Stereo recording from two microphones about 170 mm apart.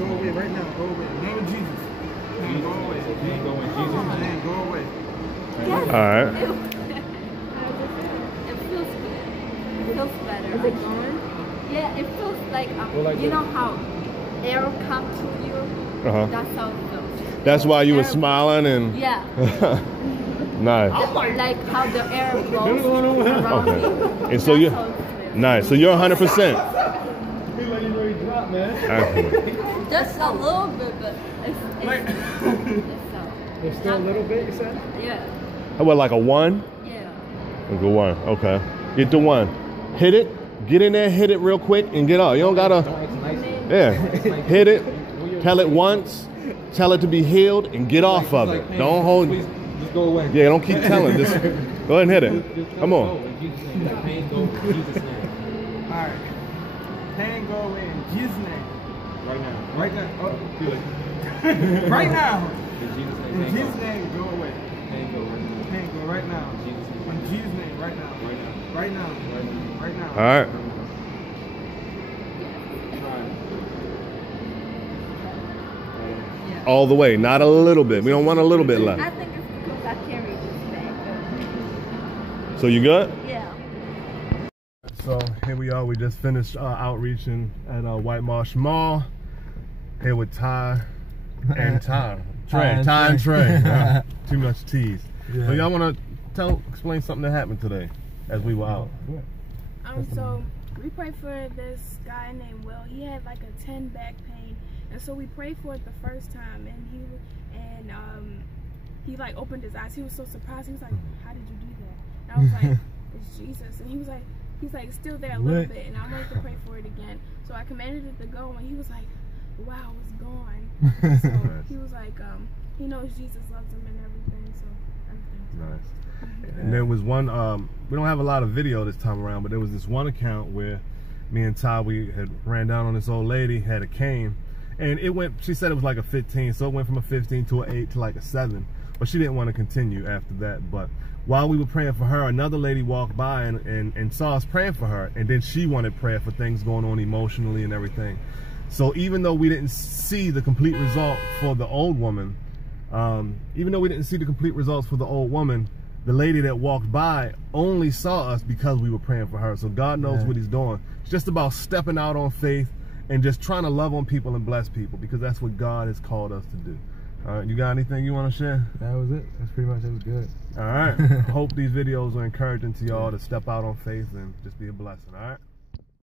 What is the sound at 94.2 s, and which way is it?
Speech, 20° left (ahead or behind).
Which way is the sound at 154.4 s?
30° left (ahead or behind).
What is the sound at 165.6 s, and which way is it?
A man's voice, 25° left (ahead or behind).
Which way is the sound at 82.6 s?
Centre (ahead or behind).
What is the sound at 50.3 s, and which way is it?
Speech, 5° right (ahead or behind).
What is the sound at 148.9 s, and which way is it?
Speech, 20° left (ahead or behind).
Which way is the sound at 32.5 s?
5° right (ahead or behind).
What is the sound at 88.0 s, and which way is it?
Speech, 25° left (ahead or behind).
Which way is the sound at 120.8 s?
25° right (ahead or behind).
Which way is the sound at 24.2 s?
Centre (ahead or behind).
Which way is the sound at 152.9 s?
30° left (ahead or behind).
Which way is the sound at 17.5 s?
Centre (ahead or behind).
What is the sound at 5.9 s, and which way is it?
Speech, 5° right (ahead or behind).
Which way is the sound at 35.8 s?
5° right (ahead or behind).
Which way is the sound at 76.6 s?
5° right (ahead or behind).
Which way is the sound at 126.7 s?
25° left (ahead or behind).